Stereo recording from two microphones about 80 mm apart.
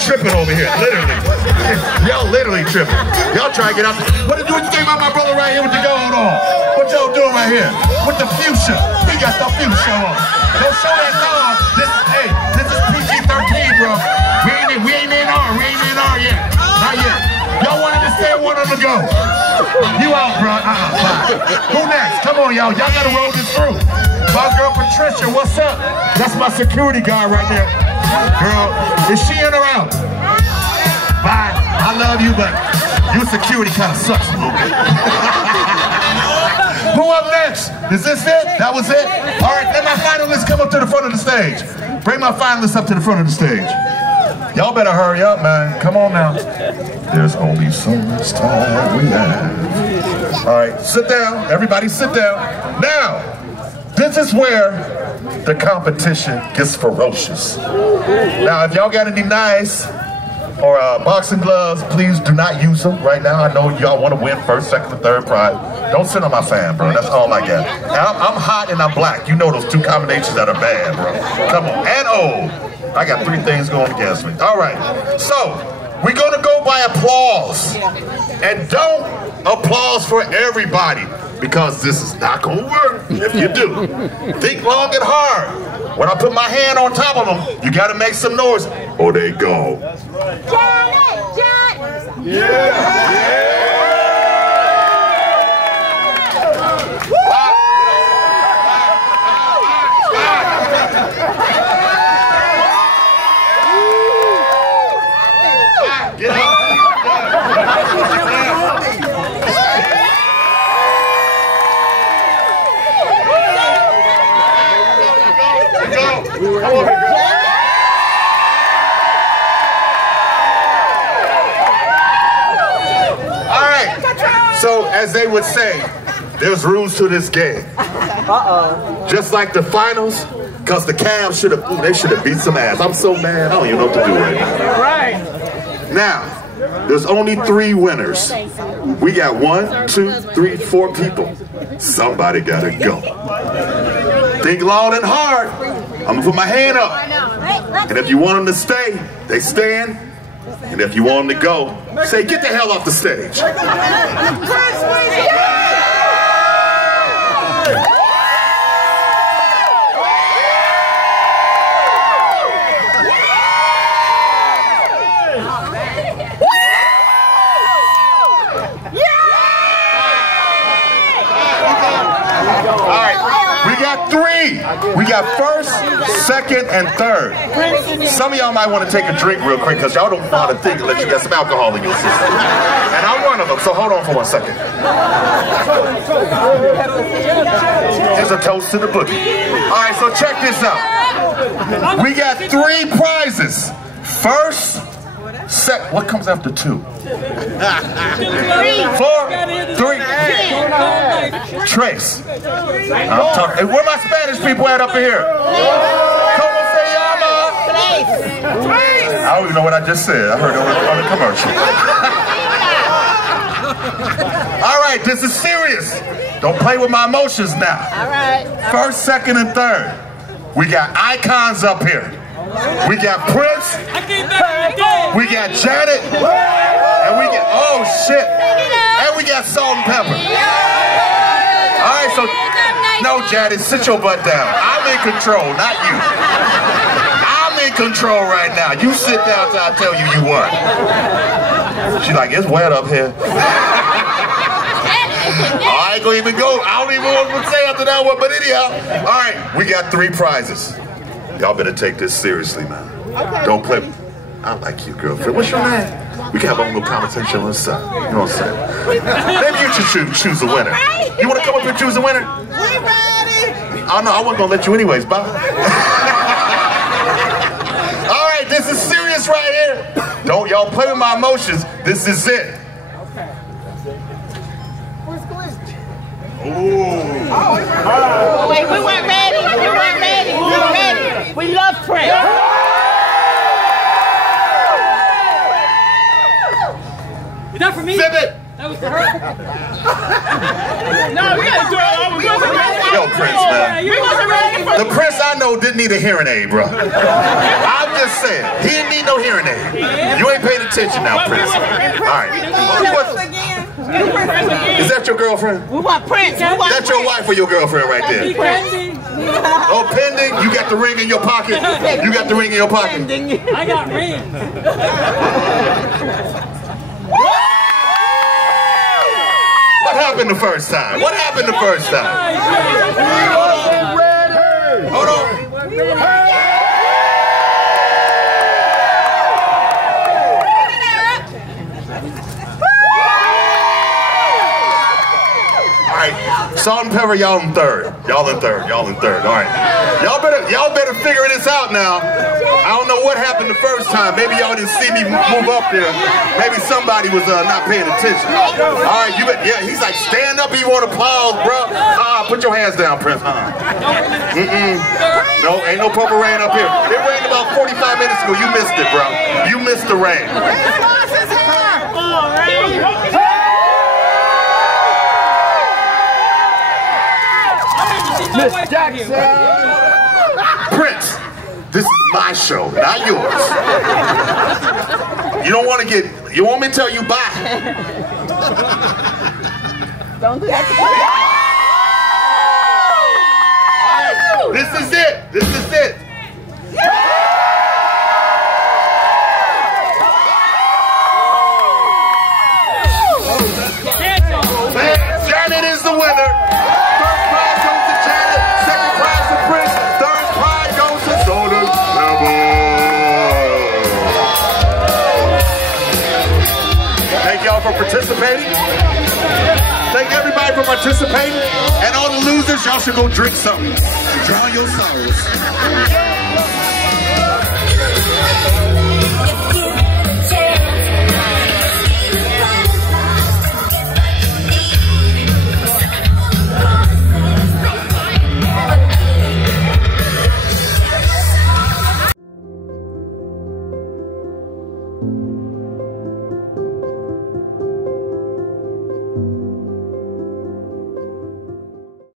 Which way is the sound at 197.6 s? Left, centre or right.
Centre.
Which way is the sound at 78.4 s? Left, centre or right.
Centre.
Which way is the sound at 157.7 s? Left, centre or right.
Left.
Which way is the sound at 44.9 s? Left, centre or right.
Right.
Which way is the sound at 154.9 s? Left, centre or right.
Right.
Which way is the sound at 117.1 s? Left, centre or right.
Right.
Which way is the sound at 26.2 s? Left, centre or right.
Right.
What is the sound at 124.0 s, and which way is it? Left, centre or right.
Hubbub, left.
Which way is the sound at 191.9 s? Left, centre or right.
Right.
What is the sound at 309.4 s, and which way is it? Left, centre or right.
A man's voice, right.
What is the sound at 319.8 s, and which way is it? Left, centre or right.
A man's voice, right.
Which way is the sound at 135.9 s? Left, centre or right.
Right.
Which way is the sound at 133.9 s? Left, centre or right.
Left.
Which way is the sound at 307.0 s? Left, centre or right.
Right.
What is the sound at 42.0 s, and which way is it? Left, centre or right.
A man's voice, centre.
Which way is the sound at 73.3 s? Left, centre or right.
Right.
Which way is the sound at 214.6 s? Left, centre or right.
Right.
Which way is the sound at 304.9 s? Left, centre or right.
Right.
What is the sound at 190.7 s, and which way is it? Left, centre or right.
Speech, centre.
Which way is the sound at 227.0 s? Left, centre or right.
Right.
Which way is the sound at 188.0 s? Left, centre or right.
Right.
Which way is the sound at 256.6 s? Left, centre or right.
Left.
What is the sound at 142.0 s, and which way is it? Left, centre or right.
A man's voice, right.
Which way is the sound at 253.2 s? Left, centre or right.
Right.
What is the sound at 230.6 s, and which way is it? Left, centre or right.
Crowd, left.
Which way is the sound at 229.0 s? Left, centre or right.
Right.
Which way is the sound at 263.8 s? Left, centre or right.
Right.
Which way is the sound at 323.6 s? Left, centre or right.
Right.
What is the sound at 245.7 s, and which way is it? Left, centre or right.
A man's voice, right.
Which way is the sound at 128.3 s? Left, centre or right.
Right.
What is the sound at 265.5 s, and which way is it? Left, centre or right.
Snicker, right.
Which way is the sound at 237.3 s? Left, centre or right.
Right.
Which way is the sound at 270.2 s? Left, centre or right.
Right.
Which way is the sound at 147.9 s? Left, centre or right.
Right.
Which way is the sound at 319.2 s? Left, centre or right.
Centre.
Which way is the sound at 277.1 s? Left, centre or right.
Left.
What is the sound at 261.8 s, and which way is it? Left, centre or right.
A man's voice, right.